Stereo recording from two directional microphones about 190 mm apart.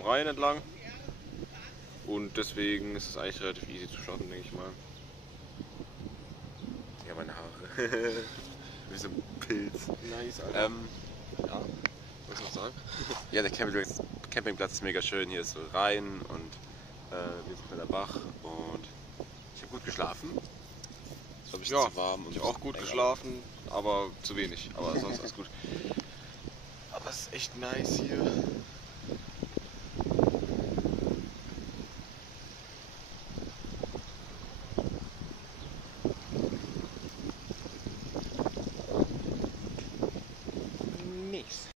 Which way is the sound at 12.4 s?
25° right (ahead or behind).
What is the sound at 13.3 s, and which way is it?
Speech, 20° left (ahead or behind).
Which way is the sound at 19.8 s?
15° left (ahead or behind).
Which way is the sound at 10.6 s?
20° left (ahead or behind).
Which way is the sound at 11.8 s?
25° right (ahead or behind).